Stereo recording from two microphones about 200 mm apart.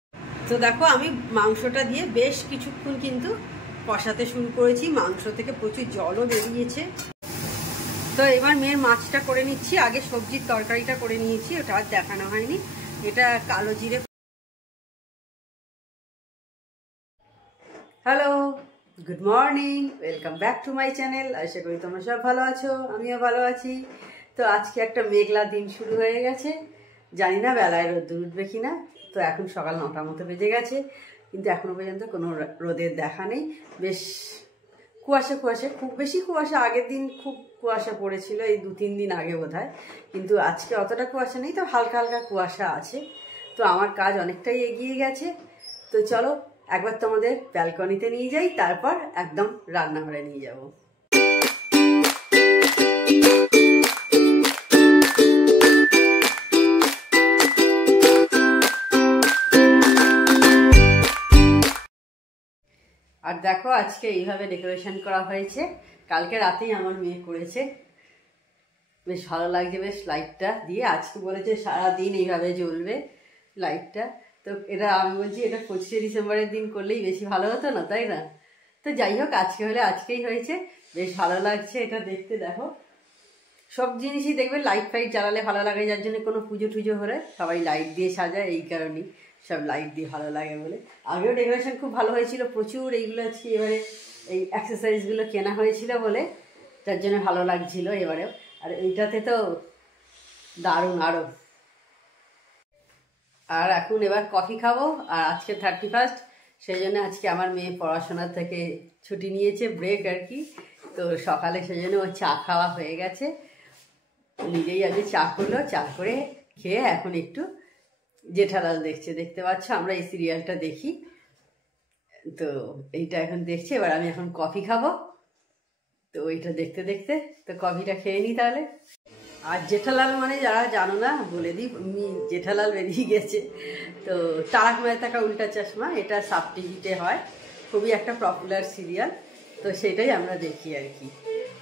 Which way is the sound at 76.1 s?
5° right (ahead or behind).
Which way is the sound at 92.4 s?
5° right (ahead or behind).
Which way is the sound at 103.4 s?
5° left (ahead or behind).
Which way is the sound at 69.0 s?
Centre (ahead or behind).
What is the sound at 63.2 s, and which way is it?
Speech, 5° left (ahead or behind).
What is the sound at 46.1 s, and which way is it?
Speech, 10° right (ahead or behind).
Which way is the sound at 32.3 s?
10° right (ahead or behind).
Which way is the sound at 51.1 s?
5° left (ahead or behind).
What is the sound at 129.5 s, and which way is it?
Speech, 5° right (ahead or behind).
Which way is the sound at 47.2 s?
10° right (ahead or behind).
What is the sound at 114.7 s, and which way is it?
Speech, 5° left (ahead or behind).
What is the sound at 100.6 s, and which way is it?
Speech, 5° right (ahead or behind).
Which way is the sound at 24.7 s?
15° right (ahead or behind).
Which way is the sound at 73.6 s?
Centre (ahead or behind).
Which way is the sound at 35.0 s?
15° right (ahead or behind).